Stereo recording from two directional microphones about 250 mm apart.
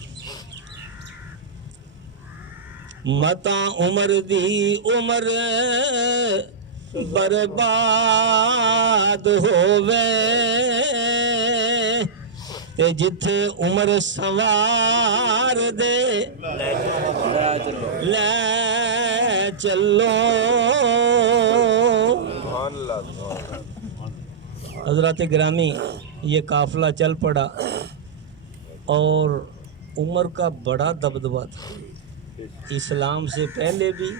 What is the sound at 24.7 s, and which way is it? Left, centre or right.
Speech, right.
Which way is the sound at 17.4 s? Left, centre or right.
Right.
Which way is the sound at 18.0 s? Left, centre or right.
Right.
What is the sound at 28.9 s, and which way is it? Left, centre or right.
Speech, right.